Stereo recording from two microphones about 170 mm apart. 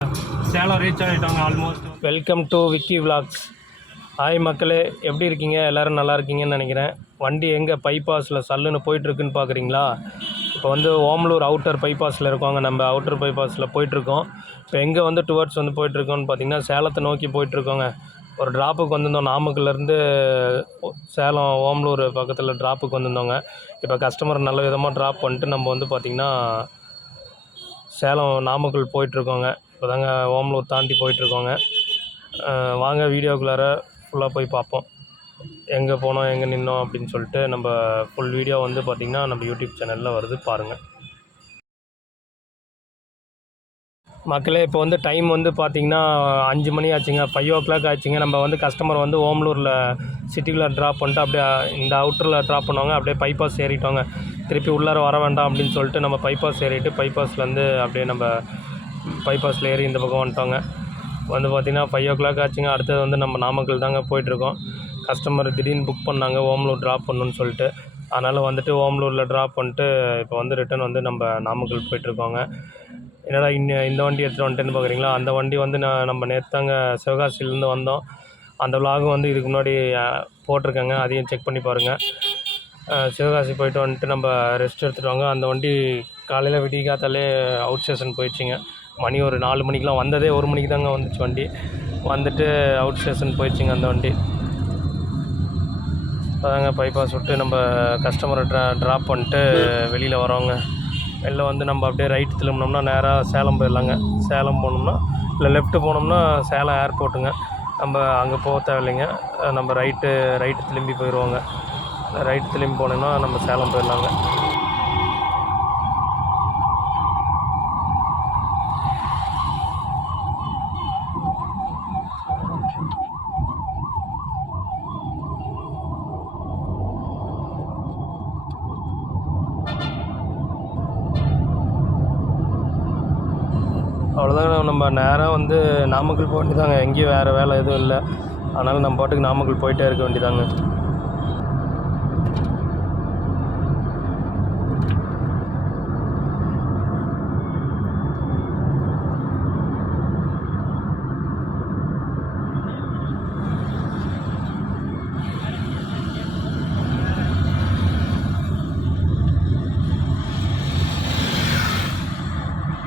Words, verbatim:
Salem reach ஆகிட்டாங்க almost. Welcome to Vicky vlogs. Hi மக்களே, எப்படி இருக்கீங்க? எல்லோரும் நல்லா இருக்கீங்கன்னு நினைக்கிறேன். வண்டி எங்கே பைபாஸில் சல்லுன்னு போயிட்டுருக்குன்னு பார்க்குறீங்களா? இப்போ வந்து ஓமலூர் அவுட்டர் பைபாஸில் இருக்கோங்க. நம்ம அவுட்டர் பைபாஸில் போயிட்டுருக்கோம். இப்போ எங்கே வந்து டுவர்ட்ஸ் வந்து போயிட்டுருக்கோன்னு பார்த்தீங்கன்னா சேலத்தை நோக்கி போயிட்டுருக்கோங்க. ஒரு ட்ராப்புக்கு வந்திருந்தோம். நாமக்கல்லேருந்து சேலம் ஓமலூர் பக்கத்தில் ட்ராப்புக்கு வந்திருந்தோங்க. இப்போ கஸ்டமர் நல்ல விதமாக ட்ராப் பண்ணிட்டு நம்ம வந்து பார்த்திங்கன்னா சேலம் நாமக்கல் போயிட்டுருக்கோங்க. இப்போ தாங்க ஓமலூர் தாண்டி போயிட்டுருக்கோங்க. வாங்க வீடியோக்குள்ளார ஃபுல்லாக போய் பார்ப்போம். எங்கே போனோம், எங்கே நின்னோம் அப்படின்னு சொல்லிட்டு நம்ம ஃபுல் வீடியோ வந்து பார்த்திங்கன்னா நம்ம யூடியூப் சேனலில் வருது, பாருங்கள் மக்களே. இப்போ வந்து டைம் வந்து பார்த்திங்கன்னா அஞ்சு மணி ஆச்சுங்க, ஃபைவ் ஓ கிளாக் ஆச்சுங்க. நம்ம வந்து கஸ்டமர் வந்து ஓமலூரில் சிட்டிக்குள்ளே ட்ராப் பண்ணிட்டு அப்படியே இந்த அவுட்டரில் ட்ராப் பண்ணுவாங்க. அப்படியே பைபாஸ் ஏறிட்டோங்க. திருப்பி உள்ளார வர வேண்டாம் அப்படின்னு சொல்லிட்டு நம்ம பைபாஸ் ஏறிட்டு பைபாஸ்லேருந்து அப்படியே நம்ம பைபாஸில் ஏறி இந்த பக்கம் வந்துட்டோங்க. வந்து பார்த்திங்கன்னா ஃபைவ் ஓ கிளாக் ஆச்சுங்க. அடுத்தது வந்து நம்ம நாமக்கல் தாங்க போயிட்டுருக்கோம். கஸ்டமர் திடீர்னு புக் பண்ணாங்க ஓமலூர் ட்ராப் பண்ணணுன்னு சொல்லிட்டு. அதனால் வந்துட்டு ஓமலூரில் ட்ராப் பண்ணிட்டு இப்போ வந்து ரிட்டன் வந்து நம்ம நாமக்கல் போயிட்டுருக்கோங்க. என்னடா இன்ன இந்த வண்டி எடுத்துகிட்டு வந்துட்டேன்னு பார்க்குறீங்களா? அந்த வண்டி வந்து நான் நம்ம நேற்று தாங்க சிவகாசிலேருந்து வந்தோம். அந்த விலாகும் வந்து இதுக்கு முன்னாடி போட்டிருக்கேங்க, அதையும் செக் பண்ணி பாருங்கள். சிவகாசி போயிட்டு வந்துட்டு நம்ம ரெஸ்ட் எடுத்துகிட்டு வாங்க. அந்த வண்டி காலையில் விடிய காத்தாலே அவுட் ஸ்டேஷன் போயிடுச்சிங்க. மணி ஒரு நாலு மணிக்கெலாம் வந்ததே, ஒரு மணிக்கு தாங்க வந்துச்சு வண்டி. வந்துட்டு அவுட் ஸ்டேஷன் போயிடுச்சிங்க அந்த வண்டி. அதாங்க பைபாஸ் விட்டு நம்ம கஸ்டமரை ட்ரா ட்ராப் பண்ணிட்டு வெளியில் வரோங்க. வெளில வந்து நம்ம அப்படியே ரைட் திரும்பினோம்னா நேராக சேலம் போயிடலாங்க. சேலம் போனோம்னா இல்லை லெஃப்ட்டு போனோம்னா சேலம் ஏர்போர்ட்டுங்க. நம்ம அங்கே போக தேவையில்லைங்க, நம்ம ரைட்டு ரைட்டு திரும்பி போயிடுவோங்க. ரைட் திரும்பி போனோம்னா நம்ம சேலம் போயிடலாங்க. அவ்வளோதான், நம்ம நேராக வந்து நாமக்கல் போக வேண்டியதாங்க. எங்கேயும் வேறு வேலை எதுவும் இல்லை. அதனால் நம்ம பாட்டுக்கு நாமக்கல் போயிட்டே இருக்க வேண்டியதாங்க.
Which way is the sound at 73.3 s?
10° left (ahead or behind).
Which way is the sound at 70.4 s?
15° left (ahead or behind).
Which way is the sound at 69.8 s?
15° left (ahead or behind).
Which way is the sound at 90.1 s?
10° left (ahead or behind).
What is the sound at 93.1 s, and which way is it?
Speech, 5° left (ahead or behind).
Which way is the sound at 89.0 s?
Centre (ahead or behind).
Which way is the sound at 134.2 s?
20° left (ahead or behind).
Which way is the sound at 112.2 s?
Centre (ahead or behind).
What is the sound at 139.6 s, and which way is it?
Speech, 20° left (ahead or behind).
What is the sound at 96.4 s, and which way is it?
Speech, centre (ahead or behind).